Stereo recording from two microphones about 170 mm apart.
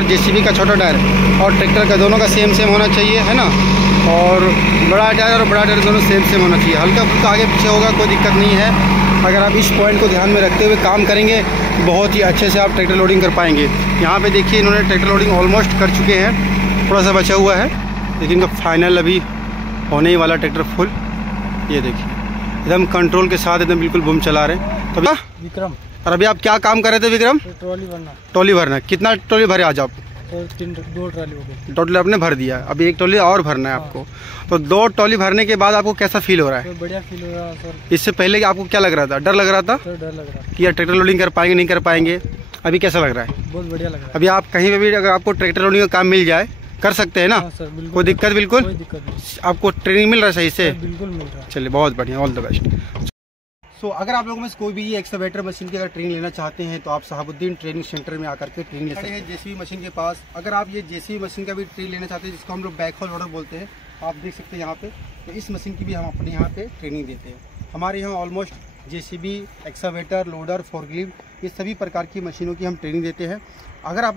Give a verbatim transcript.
JCB का छोटा tyre और ट्रैक्टर का दोनों का सेम सेम होना चाहिए, है ना। और बड़ा टायर और बड़ा टायर दोनों सेम सेम होना चाहिए। हल्का फुल्का आगे पीछे होगा कोई दिक्कत नहीं है। अगर आप इस पॉइंट को ध्यान में रखते हुए काम करेंगे बहुत ही अच्छे से आप ट्रैक्टर लोडिंग कर पाएंगे। यहाँ पे देखिए इन्होंने ट्रैक्टर लोडिंग ऑलमोस्ट कर चुके हैं, थोड़ा सा बचा हुआ है, लेकिन इनका फाइनल अभी होने ही वाला ट्रैक्टर फुल। ये देखिए एकदम कंट्रोल के साथ एकदम बिल्कुल बूम चला रहे हैं। तो विक्रम, और अभी आप क्या काम कर रहे थे विक्रम? ट्रॉली भरना। ट्रॉली भरना। कितना ट्रॉली भरे आज आप? तो तीन दो ट्रॉली हो गई। टोटली आपने भर दिया, अभी एक ट्रॉली और भरना है आपको। तो दो ट्रॉली भरने के बाद आपको कैसा फील हो रहा है? तो बढ़िया फील हो रहा है सर। इससे पहले आपको क्या लग रहा था? डर लग रहा था? तो डर लग रहा था कि यार ट्रैक्टर लोडिंग कर पाएंगे नहीं कर पाएंगे। अभी कैसा लग रहा है? बहुत बढ़िया लग रहा है। अभी आप कहीं पे भी अगर आपको ट्रैक्टर लोडिंग का काम मिल जाए कर सकते हैं ना? सर, कोई दिक्कत? बिल्कुल कोई दिक्कत नहीं। आपको ट्रेनिंग मिल रहा है सही से? बिल्कुल मिल रहा है। चलिए बहुत बढ़िया, all the best. So so, अगर आप लोगों में से कोई भी ये एक्सकवेटर मशीन की अगर ट्रेनिंग लेना चाहते हैं तो आप शहाबुद्दीन ट्रेनिंग सेंटर में आकर के ट्रेनिंग ले सकते हैं जेसीबी मशीन के पास। अगर आप ये जेसीबी मशीन का भी ट्रेनिंग लेना चाहते हैं जिसको हम लोग बैकहोल लोडर बोलते हैं, आप देख सकते हैं यहाँ पे, तो इस मशीन की भी हम अपने यहाँ पे ट्रेनिंग देते हैं। हमारे यहाँ almost JCB, excavator, loader, forklift, ये सभी प्रकार की मशीनों की हम ट्रेनिंग देते हैं। अगर आप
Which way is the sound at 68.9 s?
35° left (ahead or behind).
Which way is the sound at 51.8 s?
Centre (ahead or behind).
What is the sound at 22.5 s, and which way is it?
Speech, 5° left (ahead or behind).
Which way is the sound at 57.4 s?
5° left (ahead or behind).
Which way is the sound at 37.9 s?
5° left (ahead or behind).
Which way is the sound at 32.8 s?
15° left (ahead or behind).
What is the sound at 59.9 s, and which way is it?
Speech, 15° left (ahead or behind).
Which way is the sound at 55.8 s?
15° left (ahead or behind).